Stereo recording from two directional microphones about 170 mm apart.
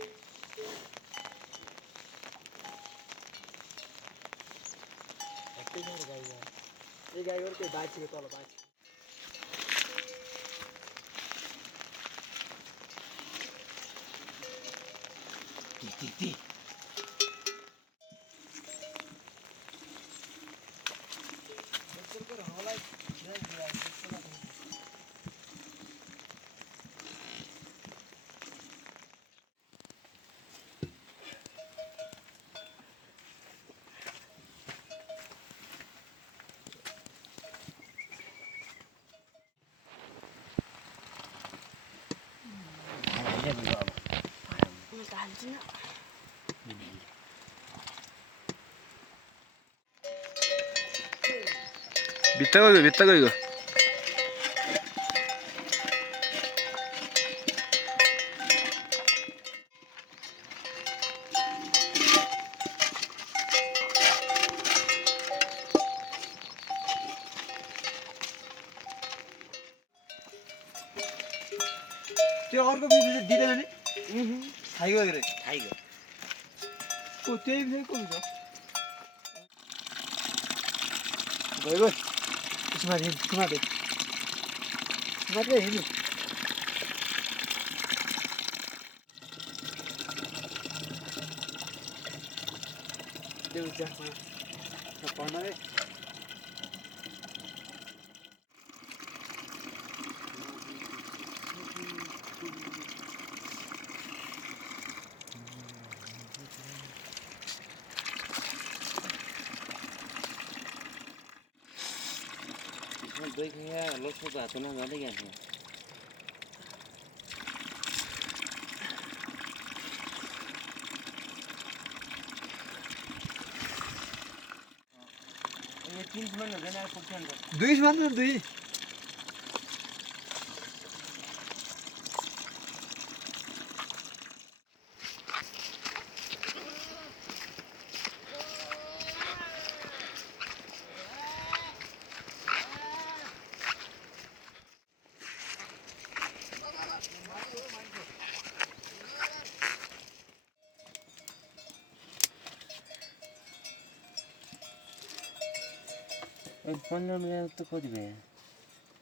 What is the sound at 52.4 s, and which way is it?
Speech, 15° right (ahead or behind).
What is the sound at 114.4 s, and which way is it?
Speech, 40° left (ahead or behind).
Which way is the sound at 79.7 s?
5° right (ahead or behind).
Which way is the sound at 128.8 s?
Centre (ahead or behind).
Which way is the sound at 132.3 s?
15° right (ahead or behind).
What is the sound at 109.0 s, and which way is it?
Water, 20° left (ahead or behind).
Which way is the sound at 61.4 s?
25° right (ahead or behind).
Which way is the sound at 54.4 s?
10° right (ahead or behind).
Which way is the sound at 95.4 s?
10° right (ahead or behind).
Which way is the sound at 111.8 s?
Centre (ahead or behind).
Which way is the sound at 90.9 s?
5° right (ahead or behind).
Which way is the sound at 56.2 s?
15° right (ahead or behind).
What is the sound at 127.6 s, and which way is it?
Speech, 80° right.